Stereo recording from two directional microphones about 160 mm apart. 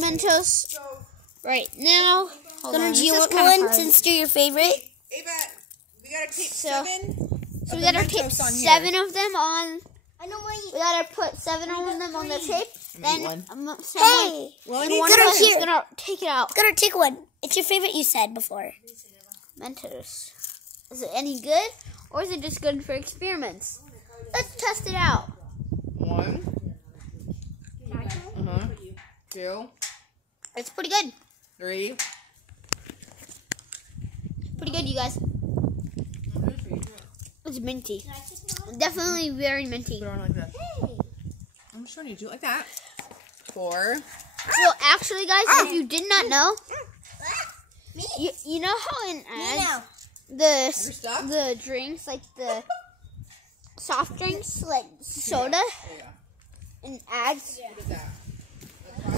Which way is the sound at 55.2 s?
Centre (ahead or behind).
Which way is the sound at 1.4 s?
50° right (ahead or behind).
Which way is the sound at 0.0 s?
50° right (ahead or behind).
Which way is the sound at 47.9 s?
50° right (ahead or behind).